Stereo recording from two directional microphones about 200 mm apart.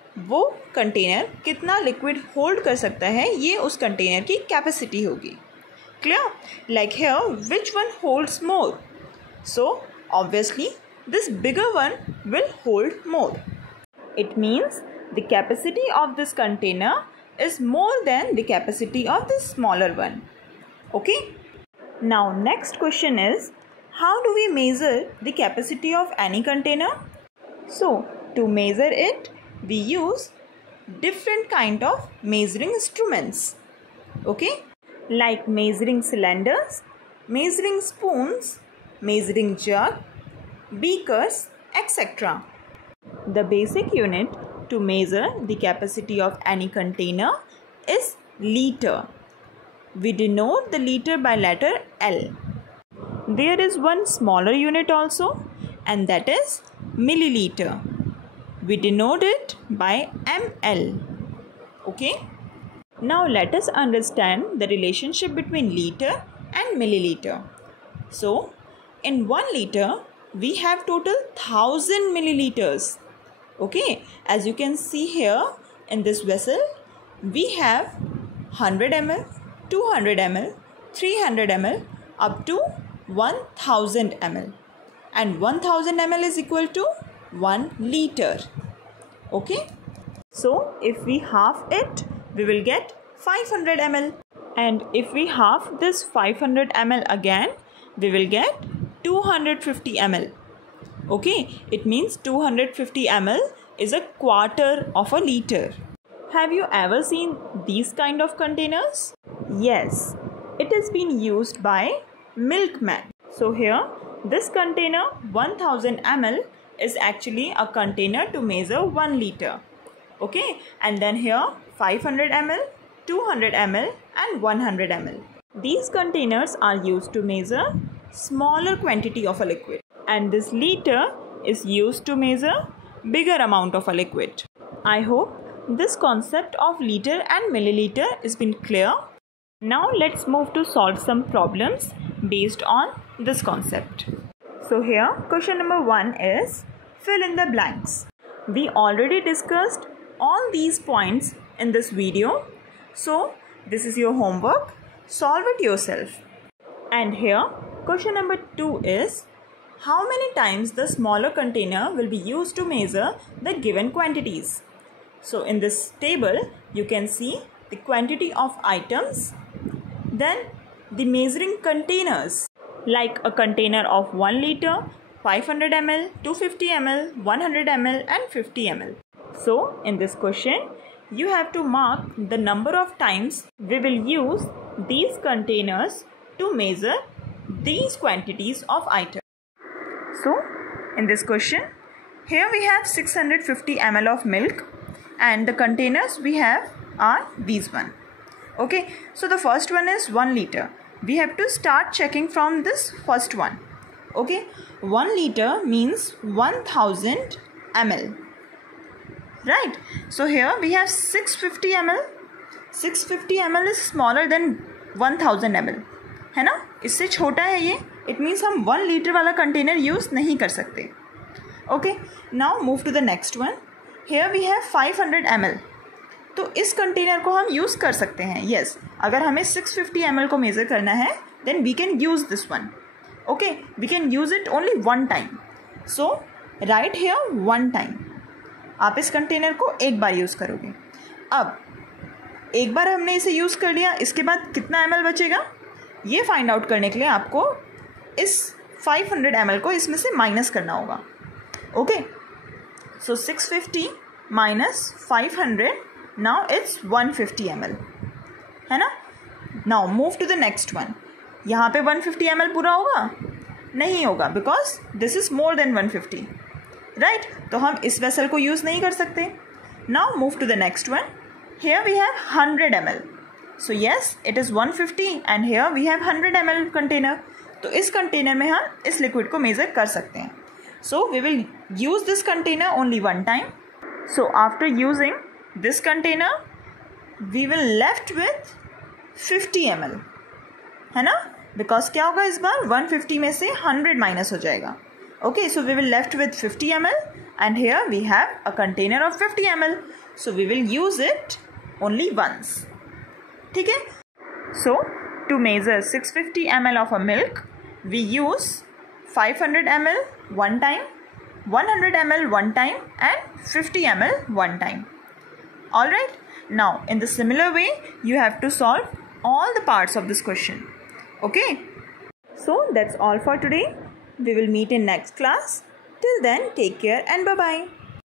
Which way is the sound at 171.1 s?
25° left (ahead or behind).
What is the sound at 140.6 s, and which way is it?
A woman's voice, 25° left (ahead or behind).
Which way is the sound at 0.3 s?
20° left (ahead or behind).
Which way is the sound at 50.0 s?
30° left (ahead or behind).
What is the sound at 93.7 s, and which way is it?
A woman's voice, 40° left (ahead or behind).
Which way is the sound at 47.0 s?
35° left (ahead or behind).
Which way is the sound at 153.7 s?
10° left (ahead or behind).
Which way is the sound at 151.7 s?
25° left (ahead or behind).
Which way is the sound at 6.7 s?
20° left (ahead or behind).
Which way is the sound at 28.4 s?
25° left (ahead or behind).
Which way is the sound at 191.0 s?
10° left (ahead or behind).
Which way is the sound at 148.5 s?
20° left (ahead or behind).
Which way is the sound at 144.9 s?
25° left (ahead or behind).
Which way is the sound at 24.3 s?
25° left (ahead or behind).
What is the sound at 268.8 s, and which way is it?
A woman's voice, 15° right (ahead or behind).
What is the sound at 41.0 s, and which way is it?
A woman's voice, 20° left (ahead or behind).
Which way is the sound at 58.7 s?
45° left (ahead or behind).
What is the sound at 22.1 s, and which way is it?
A woman's voice, 20° left (ahead or behind).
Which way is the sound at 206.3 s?
20° right (ahead or behind).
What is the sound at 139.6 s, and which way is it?
A woman's voice, 25° left (ahead or behind).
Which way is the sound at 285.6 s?
Centre (ahead or behind).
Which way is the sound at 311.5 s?
10° right (ahead or behind).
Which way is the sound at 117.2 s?
25° left (ahead or behind).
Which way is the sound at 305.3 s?
Centre (ahead or behind).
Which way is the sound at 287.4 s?
15° right (ahead or behind).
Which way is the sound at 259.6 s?
15° right (ahead or behind).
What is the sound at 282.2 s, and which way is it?
A woman's voice, 20° right (ahead or behind).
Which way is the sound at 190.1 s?
15° left (ahead or behind).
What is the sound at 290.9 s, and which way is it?
A woman's voice, 15° right (ahead or behind).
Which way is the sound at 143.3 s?
40° left (ahead or behind).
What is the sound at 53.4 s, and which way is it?
Speech, 50° left (ahead or behind).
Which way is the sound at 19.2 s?
40° left (ahead or behind).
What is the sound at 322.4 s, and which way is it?
A woman's voice, 35° left (ahead or behind).